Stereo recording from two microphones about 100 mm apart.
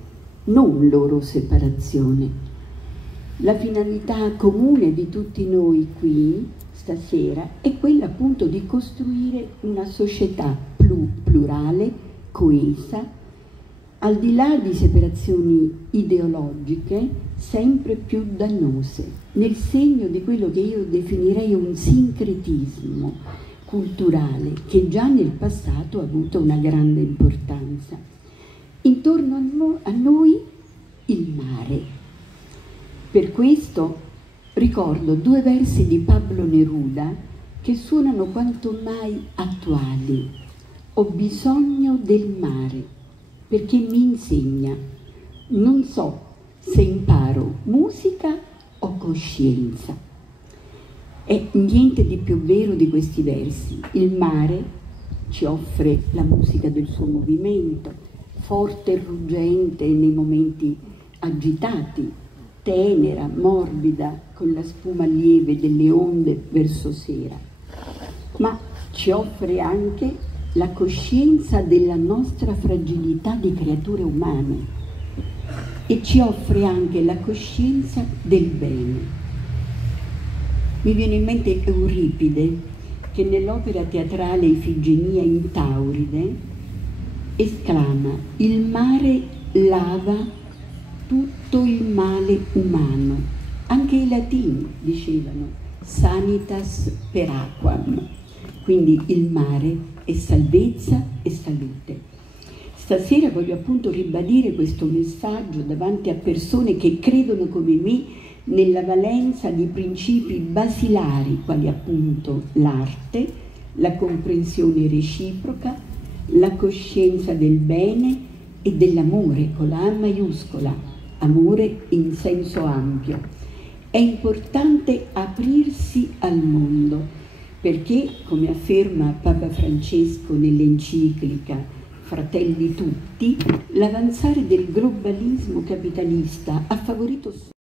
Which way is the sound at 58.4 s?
50° right (ahead or behind).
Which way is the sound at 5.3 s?
45° right (ahead or behind).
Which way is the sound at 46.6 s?
60° right (ahead or behind).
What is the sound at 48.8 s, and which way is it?
A man's voice, 55° right (ahead or behind).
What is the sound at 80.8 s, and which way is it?
A woman's voice, 65° right (ahead or behind).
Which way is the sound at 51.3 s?
55° right (ahead or behind).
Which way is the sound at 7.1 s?
50° right (ahead or behind).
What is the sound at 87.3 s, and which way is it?
A woman's voice, 90° right.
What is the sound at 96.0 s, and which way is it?
Speech, 70° right (ahead or behind).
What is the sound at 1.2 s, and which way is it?
Speech, 40° right (ahead or behind).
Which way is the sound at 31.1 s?
55° right (ahead or behind).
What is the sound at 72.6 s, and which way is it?
A woman's voice, 50° right (ahead or behind).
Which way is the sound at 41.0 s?
55° right (ahead or behind).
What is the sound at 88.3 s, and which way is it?
A woman's voice, 75° right (ahead or behind).